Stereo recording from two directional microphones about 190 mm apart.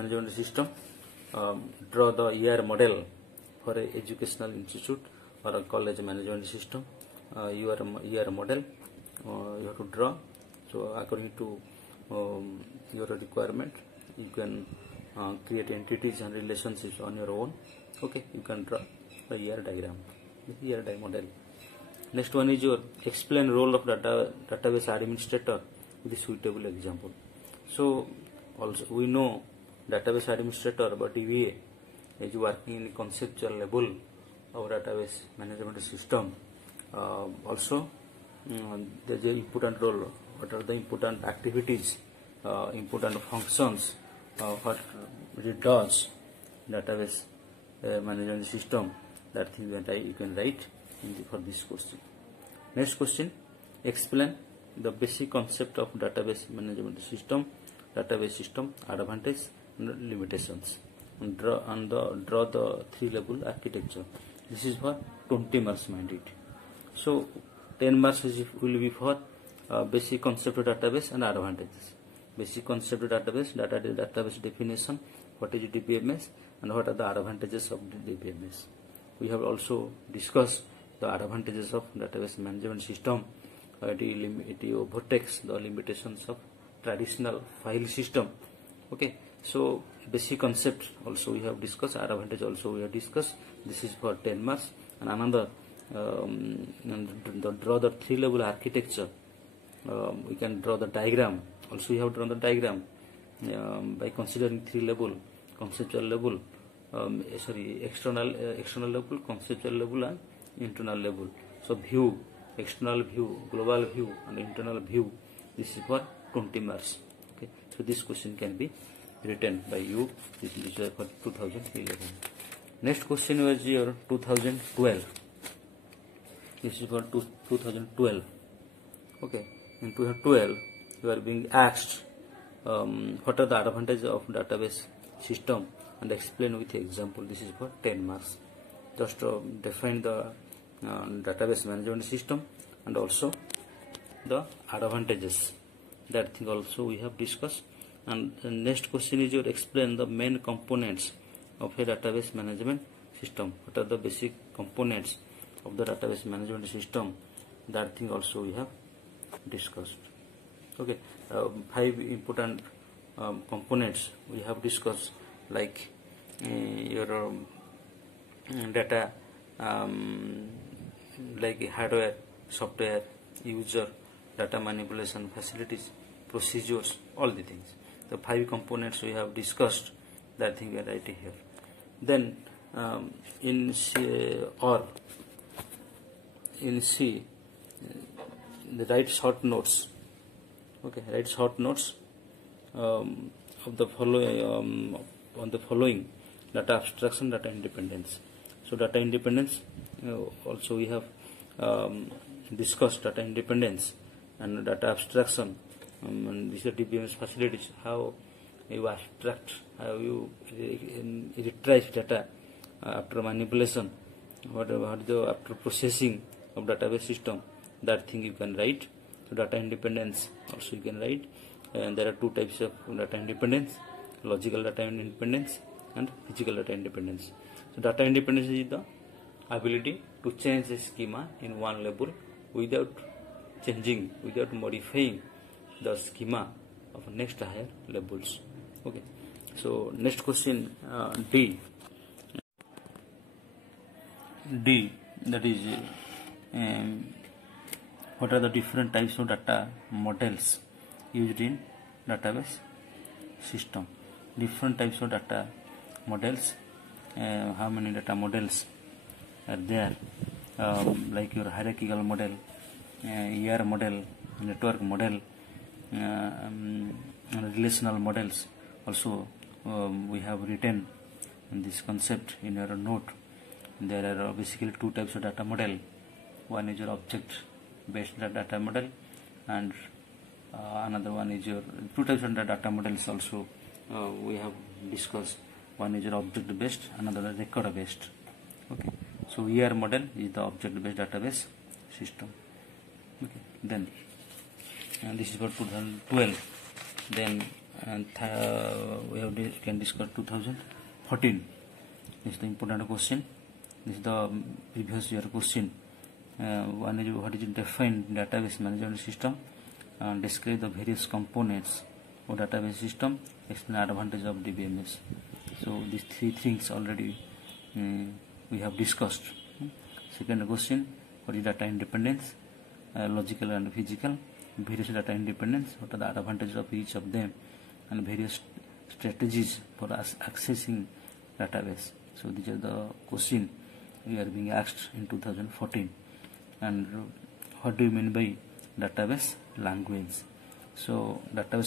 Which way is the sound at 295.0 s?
10° left (ahead or behind).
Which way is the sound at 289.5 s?
15° left (ahead or behind).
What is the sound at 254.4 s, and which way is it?
A man's voice, 15° left (ahead or behind).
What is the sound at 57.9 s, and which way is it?
Speech, 15° left (ahead or behind).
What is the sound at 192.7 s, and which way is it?
Speech, 15° left (ahead or behind).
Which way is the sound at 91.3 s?
15° left (ahead or behind).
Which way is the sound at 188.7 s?
20° left (ahead or behind).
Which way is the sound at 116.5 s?
15° left (ahead or behind).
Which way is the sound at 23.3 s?
15° left (ahead or behind).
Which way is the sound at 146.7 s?
30° left (ahead or behind).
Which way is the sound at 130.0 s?
20° left (ahead or behind).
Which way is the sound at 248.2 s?
20° left (ahead or behind).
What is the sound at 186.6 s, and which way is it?
Speech, 20° left (ahead or behind).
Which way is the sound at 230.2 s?
10° left (ahead or behind).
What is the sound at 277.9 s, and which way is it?
Speech, 5° left (ahead or behind).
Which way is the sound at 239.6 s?
15° left (ahead or behind).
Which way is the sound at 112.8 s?
10° left (ahead or behind).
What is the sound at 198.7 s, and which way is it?
Speech, 15° left (ahead or behind).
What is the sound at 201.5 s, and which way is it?
Speech, 15° left (ahead or behind).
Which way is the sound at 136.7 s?
20° left (ahead or behind).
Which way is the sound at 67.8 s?
20° left (ahead or behind).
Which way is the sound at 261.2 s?
15° left (ahead or behind).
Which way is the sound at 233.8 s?
10° left (ahead or behind).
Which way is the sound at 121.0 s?
15° left (ahead or behind).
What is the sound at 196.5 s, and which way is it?
Speech, 15° left (ahead or behind).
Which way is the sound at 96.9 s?
20° left (ahead or behind).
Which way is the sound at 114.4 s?
15° left (ahead or behind).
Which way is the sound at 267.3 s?
15° left (ahead or behind).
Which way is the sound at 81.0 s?
15° left (ahead or behind).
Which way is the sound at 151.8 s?
15° left (ahead or behind).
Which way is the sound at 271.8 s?
20° left (ahead or behind).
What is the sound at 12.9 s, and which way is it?
Speech, 20° left (ahead or behind).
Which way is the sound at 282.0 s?
5° left (ahead or behind).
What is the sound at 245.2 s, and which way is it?
Speech, 20° left (ahead or behind).